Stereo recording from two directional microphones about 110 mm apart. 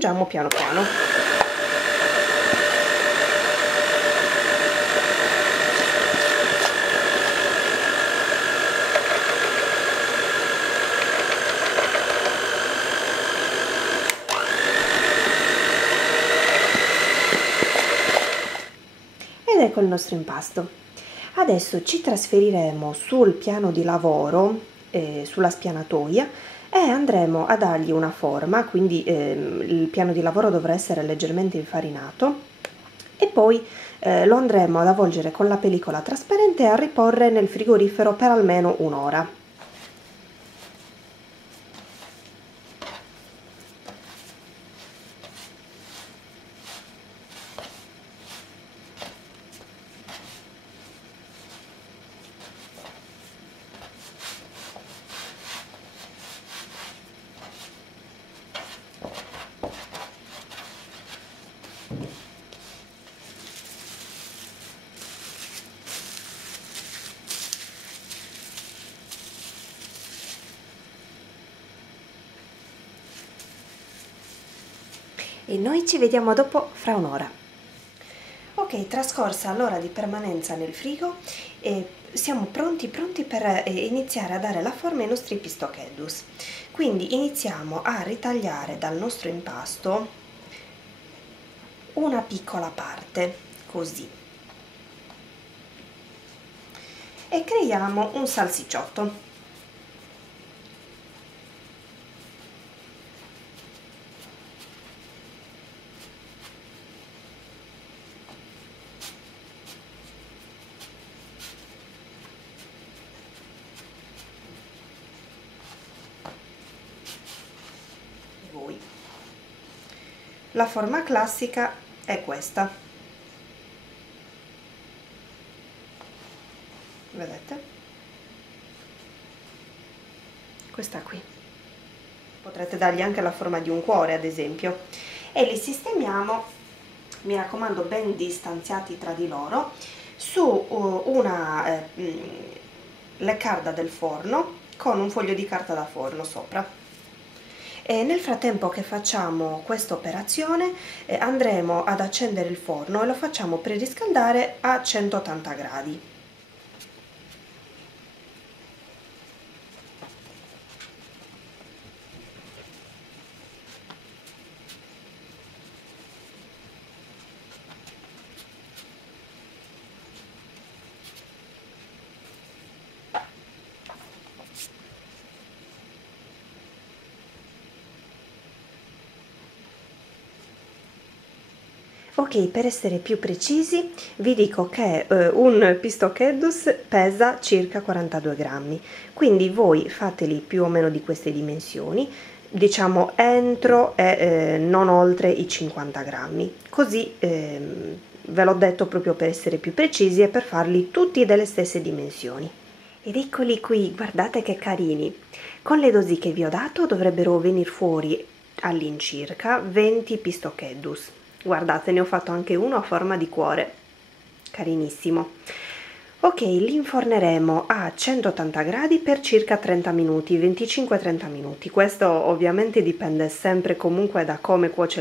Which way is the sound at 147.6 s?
5° right (ahead or behind).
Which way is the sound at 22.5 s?
15° right (ahead or behind).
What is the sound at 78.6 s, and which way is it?
Speech, 5° right (ahead or behind).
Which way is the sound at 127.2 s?
5° right (ahead or behind).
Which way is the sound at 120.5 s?
5° right (ahead or behind).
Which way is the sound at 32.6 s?
Centre (ahead or behind).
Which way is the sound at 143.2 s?
5° right (ahead or behind).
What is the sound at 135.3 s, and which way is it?
Speech, centre (ahead or behind).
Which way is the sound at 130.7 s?
10° right (ahead or behind).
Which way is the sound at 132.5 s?
5° right (ahead or behind).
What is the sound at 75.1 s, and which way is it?
A woman's voice, 20° right (ahead or behind).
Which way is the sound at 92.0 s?
Centre (ahead or behind).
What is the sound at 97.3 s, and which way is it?
Speech, 5° right (ahead or behind).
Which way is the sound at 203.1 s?
10° right (ahead or behind).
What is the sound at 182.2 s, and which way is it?
A woman's voice, 5° right (ahead or behind).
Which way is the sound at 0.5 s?
Centre (ahead or behind).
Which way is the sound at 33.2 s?
15° right (ahead or behind).